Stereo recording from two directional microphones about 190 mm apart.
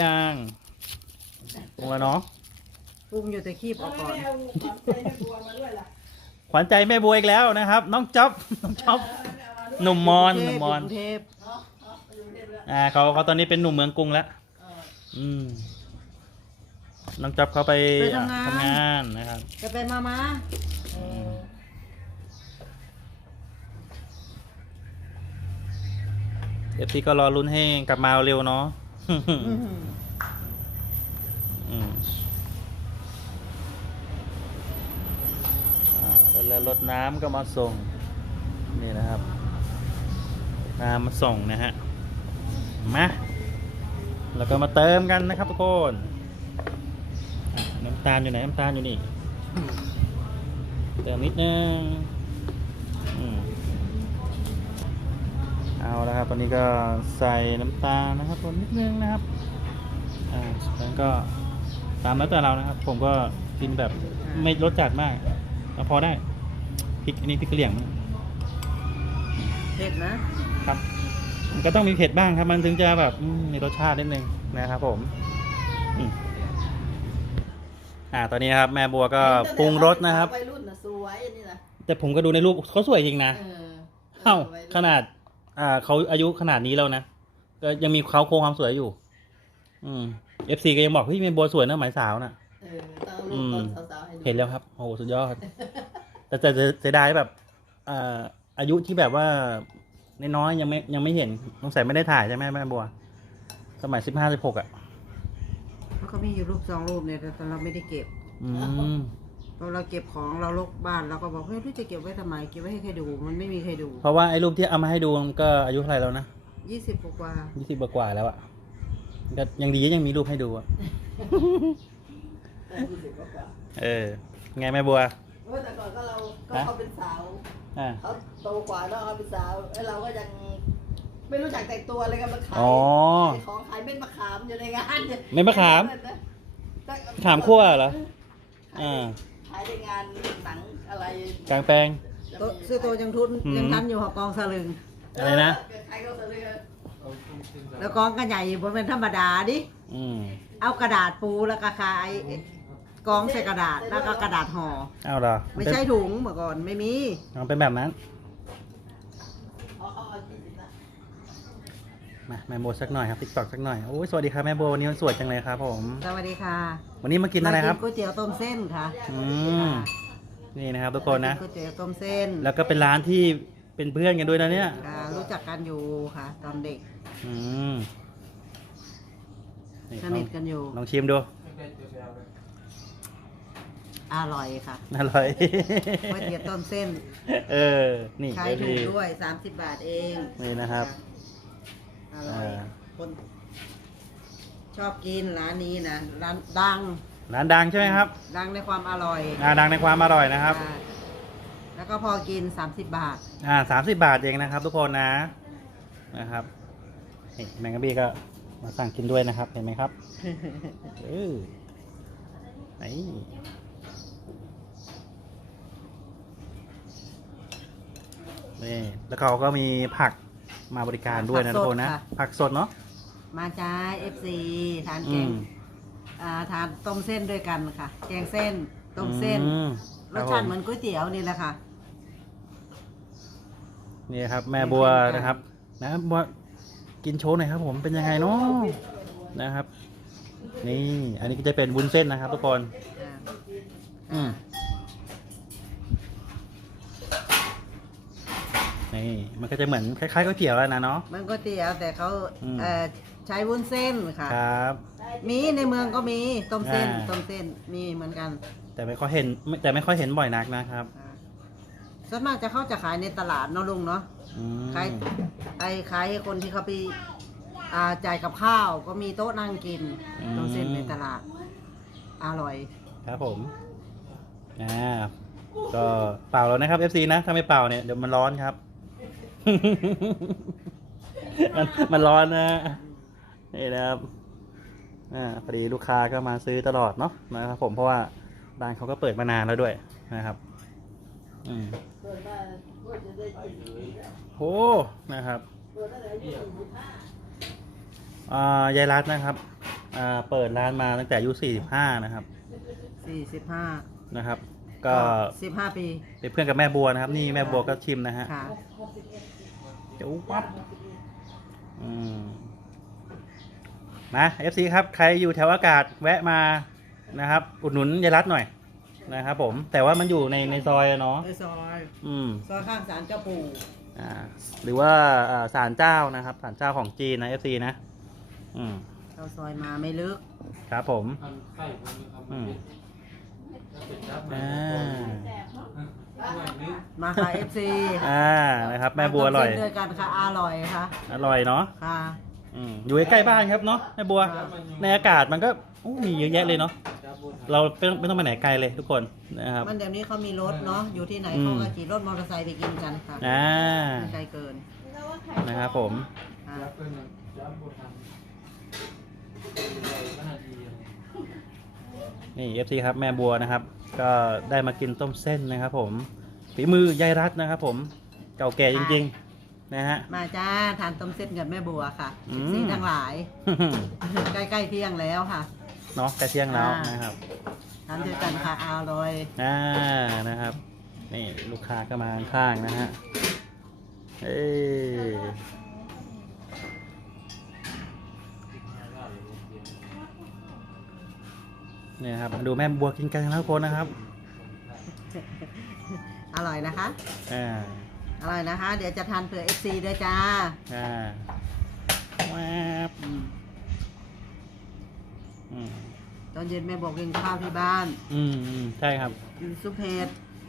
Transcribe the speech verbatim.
ยังปรุงแล้วเนาะปรุงอยู่แต่ขี้ออกก่อนขวัญใจแม่บัวอีกแล้วนะครับน้องจ๊อบน้องจ๊อบหนุ่มมอนหนุ่มมอนอ่าเขาเขาตอนนี้เป็นหนุ่มเมืองกรุงแล้วอืมน้องจ๊อบเขาไปทำงานนะครับจะไปมามาเดี๋ยวพี่ก็รอลุ้นให้กลับมาเร็วเนาะแล้วรถน้ำก็มาส่งนี่นะครับน้ำมาส่งนะฮะมาแล้วก็มาเติมกันนะครับทุกคนน้ำตาลอยู่ไหนน้ำตาลอยู่นี่เติมนิดนึงเอาแล้วครับตอนนี้ก็ใส่น้ำตาลนะครับตัวนิดนึงนะครับอ่าแล้วก็ตามแล้วแต่เรานะครับผมก็กินแบบไม่รสจัดมากแล้วพอได้พริกอันนี้พริกกระเหรี่ยงเผ็ดนะครับมันก็ต้องมีเผ็ดบ้างครับมันถึงจะแบบมีรสชาตินิดนึงนะครับผมอ่าตอนนี้ครับแม่บัวก็ปรุงรสนะครับแต่ผมก็ดูในรูปเขาสวยจริงนะเอ้าขนาดอ่าเขาอายุขนาดนี้แล้วนะก็ยังมีเขาโครงความสวยอยู่อืมเอฟซีก็ยังบอกพี่แม่บัวสวยนะหมายสาวน่ะเอออืมเห็นแล้วครับโอ้สุดยอดแต่แต่เสียดายแบบอ่าอายุที่แบบว่าน้อยยังไม่ยังไม่เห็นสงสัยไม่ได้ถ่ายใช่ไหมแม่บัวสมัยสิบห้าสิบหกอ่ะเขามีอยู่รูปสองรูปเนี่ยแต่เราไม่ได้เก็บอืมพอเราเก็บของเราลกบ้านเราก็บอกเฮ้ยพี่จะเก็บไว้ทำไมเก็บไว้ให้ใครดูมันไม่มีใครดูเพราะว่าไอ้รูปที่เอามาให้ดูมันก็อายุเท่าไหร่แล้วนะยี่สิบกว่ายี่สิบกว่าแล้วอ่ะก็ยังดียังมีรูปให้ดูอ่ะเออไงแม่บัวแต่ก่อนก็เราก็เขาเป็นสาวเขาโตกว่าเนาะเขาเป็นสาวไอ้เราก็ยังไม่รู้จักแต่งตัวอะไรกันมาขายของขายเม็ดมะขามอยู่ในงานเม็ดมะขามขามคั่วเหรออ่าขายในงานหนังอะไรกลางแปลงซื้อตัวยังทุนยังทันอยู่หอกองสลึงอะไรนะขายกองสลึงแล้วกองก็ใหญ่เพราะเป็นธรรมดาดิเอากระดาษปูแล้วก็ขายกองใส่กระดาษแล้วก็กระดาษห่อเอาเหรอไม่ใช่ถุงเมื่อก่อนไม่มีเอาเป็นแบบนั้นมาแม่โบสักหน่อยครับติ๊กต็อกสักหน่อยโอ้ยสวัสดีครับแม่โบวันนี้มันสวยจังเลยครับผมสวัสดีค่ะวันนี้มากินอะไรครับก๋วยเตี๋ยวต้มเส้นค่ะอืมนี่นะครับทุกคนนะก๋วยเตี๋ยวต้มเส้นแล้วก็เป็นร้านที่เป็นเพื่อนกันด้วยนะเนี่ยรู้จักกันอยู่ค่ะตอนเด็กอืมสนิทกันอยู่ลองชิมดูอร่อยค่ะอร่อยก๋วยเตี๋ยวต้มเส้นเออนี่ขายถูกด้วยสามสิบบาทเองนี่นะครับอร่อยคนชอบกินร้านนี้นะร้านดังร้านดังใช่ไหมครับดังในความอร่อยอ่าดังในความอร่อยนะครับแล้วก็พอกินสามสิบบาทอ่าสามสิบบาทเองนะครับทุกคนนะนะครับ แมงกะบี้ก็มาสั่งกินด้วยนะครับเห็นไหมครับเออไหนนี่แล้วเขาก็มีผักมาบริการด้วยนะทุกคนนะผักสดเนาะมาจ้า เอฟ ซี ทานแกงทานต้มเส้นด้วยกันค่ะแกงเส้นต้มเส้นรสชาติเหมือนก๋วยเตี๋ยวนี่แหละค่ะนี่ครับแม่บัวนะครับนะบัวกินโชว์หน่อยครับผมเป็นยังไงเนาะนะครับนี่อันนี้ก็จะเป็นวุ้นเส้นนะครับทุกคนอืมนี่มันก็จะเหมือนคล้ายๆก๋วยเตี๋ยวแล้วนะเนาะมันก๋วยเตี๋ยวแต่เขาใช้วุ้นเส้นค่ะครับมีในเมืองก็มีต้มเส้นต้มเส้นมีเหมือนกันแต่ไม่ค่อยเห็นแต่ไม่ค่อยเห็นบ่อยนักนะครับส่วนมากจะเขาจะขายในตลาดเนาะลุงเนาะขายไอ้ขายให้คนที่เขาไปจ่ายกับข้าวก็มีโต๊ะนั่งกินต้มเส้นในตลาดอร่อยครับผมอ่าก็เปล่าแล้วนะครับ เอฟ ซี นะถ้าไม่เปล่าเนี่ยเดี๋ยวมันร้อนครับ มันมันร้อนนะนี่นะครับอ่าพอดีลูกค้าก็มาซื้อตลอดเนาะนะครับผมเพราะว่าร้านเขาก็เปิดมานานแล้วด้วยนะครับอืมโหนะครับอ่ายายรัตน์นะครับอ่าเปิดร้านมาตั้งแต่อายุสี่สิบห้านะครับสี่สิบห้านะครับก็สิบห้าปีเป็นเพื่อนกับแม่บัวนะครับนี่แม่บัวก็ชิมนะฮะเดี๋ยวปั๊บอืมมา เอฟ ซี ครับใครอยู่แถวอากาศแวะมานะครับอุดหนุนยายรัตน์หน่อยนะครับผมแต่ว่ามันอยู่ในในซอยเนาะในซอยอืมซอยข้างศาลเจ้าปู่อ่าหรือว่าศาลเจ้านะครับศาลเจ้าของจีนนะ เอฟ ซี นะอืมเข้าซอยมาไม่ลึกครับผมอืมมาค่ะ เอฟ ซี อ่านะครับแม่บัวอร่อยด้วยกันค่ะอร่อยค่ะอร่อยเนาะค่ะอืมอยู่ใกล้บ้านครับเนาะแม่บัวในอากาศมันก็มีเยอะแยะเลยเนาะเราไม่ต้องไปไหนไกลเลยทุกคนนะครับมันเดี๋ยวนี้เขามีรถเนาะอยู่ที่ไหนเขาก็ขี่รถมอเตอร์ไซค์ไปกินกันค่ะอ่าไกลเกินนะครับผมนี่ เอฟ ซี ครับแม่บัวนะครับก็ได้มากินต้มเส้นนะครับผมฝีมือยายรัตน์นะครับผมเก่าแก่จริงๆนะฮะมาจ้าทานต้มเส้นกับแม่บัวค่ะสีทั้งหลายใกล้ๆเที่ยงแล้วค่ะเนาะใกล้เที่ยงแล้วนะครับทานด้วยกันค่ะอร่อยอ่านะครับนี่ลูกค้าก็มาข้างนะฮะเอ้เนี่ยครับดูแม่บัวกินกันแล้วคนนะครับอร่อยนะคะอ่าอร่อยนะคะเดี๋ยวจะทานเผื่อ เอฟ ซี ด้วยจ้าอ่าแวบตอนเย็นแม่บอกกินข้าวที่บ้านอืมใช่ครับกินซุปเห็ด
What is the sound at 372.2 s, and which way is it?
Speech, 20° right (ahead or behind).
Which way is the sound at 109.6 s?
10° left (ahead or behind).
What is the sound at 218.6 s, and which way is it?
Speech, 20° right (ahead or behind).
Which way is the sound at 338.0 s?
20° right (ahead or behind).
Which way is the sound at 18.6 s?
25° left (ahead or behind).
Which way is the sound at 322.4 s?
40° left (ahead or behind).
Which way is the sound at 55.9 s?
20° right (ahead or behind).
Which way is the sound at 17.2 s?
15° left (ahead or behind).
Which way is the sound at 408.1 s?
30° right (ahead or behind).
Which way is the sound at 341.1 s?
25° right (ahead or behind).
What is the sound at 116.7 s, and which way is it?
Speech, 10° left (ahead or behind).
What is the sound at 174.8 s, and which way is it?
Speech, centre (ahead or behind).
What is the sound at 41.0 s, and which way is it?
Speech, 40° left (ahead or behind).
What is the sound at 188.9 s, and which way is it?
Speech, 55° left (ahead or behind).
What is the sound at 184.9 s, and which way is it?
Speech, 20° right (ahead or behind).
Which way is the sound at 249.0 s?
25° right (ahead or behind).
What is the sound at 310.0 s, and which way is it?
Speech, 20° right (ahead or behind).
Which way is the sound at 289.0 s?
Centre (ahead or behind).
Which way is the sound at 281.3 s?
30° right (ahead or behind).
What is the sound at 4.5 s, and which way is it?
Speech, 30° left (ahead or behind).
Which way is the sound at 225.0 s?
20° right (ahead or behind).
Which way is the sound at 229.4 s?
20° right (ahead or behind).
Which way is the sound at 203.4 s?
20° right (ahead or behind).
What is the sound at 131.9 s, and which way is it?
A woman's voice, 20° right (ahead or behind).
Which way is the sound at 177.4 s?
25° right (ahead or behind).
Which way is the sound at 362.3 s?
25° right (ahead or behind).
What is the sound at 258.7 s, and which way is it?
Speech, 25° right (ahead or behind).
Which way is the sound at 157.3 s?
20° right (ahead or behind).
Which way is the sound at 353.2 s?
25° right (ahead or behind).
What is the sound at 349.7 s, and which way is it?
Speech, 30° left (ahead or behind).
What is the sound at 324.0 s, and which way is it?
Speech, 20° right (ahead or behind).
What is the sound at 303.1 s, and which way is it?
Speech, 5° right (ahead or behind).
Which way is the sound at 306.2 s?
20° right (ahead or behind).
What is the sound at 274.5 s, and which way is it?
Speech, 30° right (ahead or behind).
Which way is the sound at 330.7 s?
20° right (ahead or behind).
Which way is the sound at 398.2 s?
Centre (ahead or behind).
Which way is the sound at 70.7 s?
35° right (ahead or behind).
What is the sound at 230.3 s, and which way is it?
A woman's voice, 5° right (ahead or behind).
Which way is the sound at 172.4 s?
25° right (ahead or behind).